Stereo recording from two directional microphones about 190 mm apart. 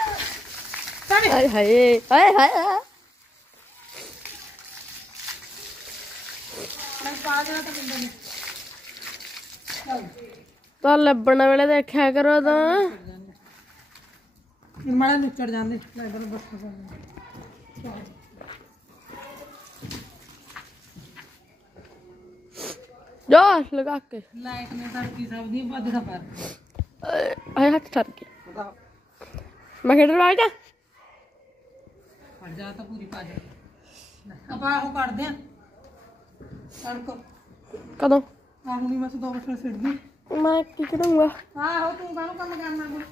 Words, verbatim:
Haye haye haye haye तो लब्बण वेले देखा करो तो माड़ा नुचड़ जांदे जा लगा के लाइट ने तड़की सब्जी बदला पर आए हाथ तड़की मैं खेड़ रहा था फट जा तो पूरी पा जा अब आहो काट दे तड़को कदों आहो नहीं मैं तो दो बजे सिट दी मैं की करूंगा हां हो तू कानू काम करना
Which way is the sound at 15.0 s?
40° left (ahead or behind).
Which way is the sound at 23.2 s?
Centre (ahead or behind).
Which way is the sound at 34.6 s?
15° right (ahead or behind).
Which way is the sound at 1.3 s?
Centre (ahead or behind).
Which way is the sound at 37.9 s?
Centre (ahead or behind).